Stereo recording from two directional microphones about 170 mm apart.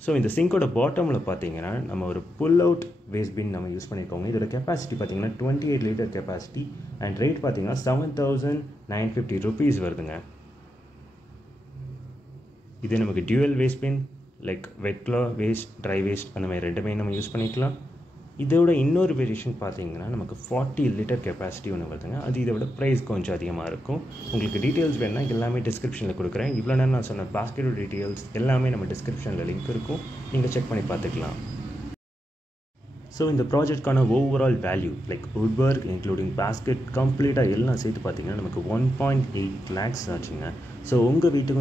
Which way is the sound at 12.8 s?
5° left (ahead or behind).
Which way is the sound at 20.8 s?
10° left (ahead or behind).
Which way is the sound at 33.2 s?
20° left (ahead or behind).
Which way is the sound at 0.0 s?
10° left (ahead or behind).